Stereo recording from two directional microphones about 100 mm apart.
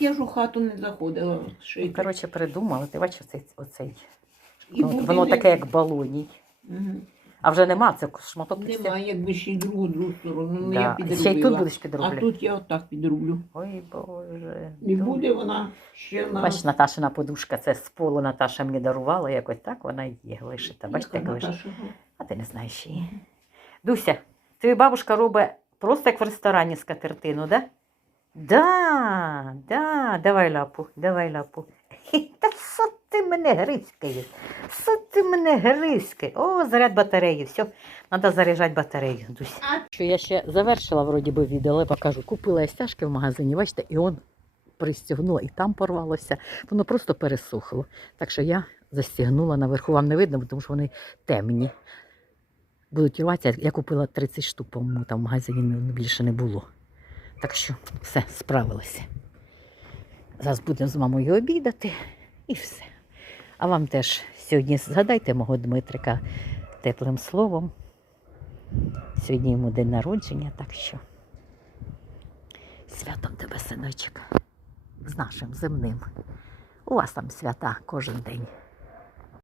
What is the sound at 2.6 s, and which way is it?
Speech, 15° left (ahead or behind).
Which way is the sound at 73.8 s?
50° left (ahead or behind).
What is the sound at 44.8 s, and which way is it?
Speech, 45° left (ahead or behind).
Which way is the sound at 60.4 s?
45° left (ahead or behind).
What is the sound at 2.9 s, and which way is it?
Speech, 35° left (ahead or behind).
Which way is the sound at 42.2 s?
35° left (ahead or behind).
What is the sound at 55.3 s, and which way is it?
Speech, 35° left (ahead or behind).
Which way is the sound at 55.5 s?
55° left (ahead or behind).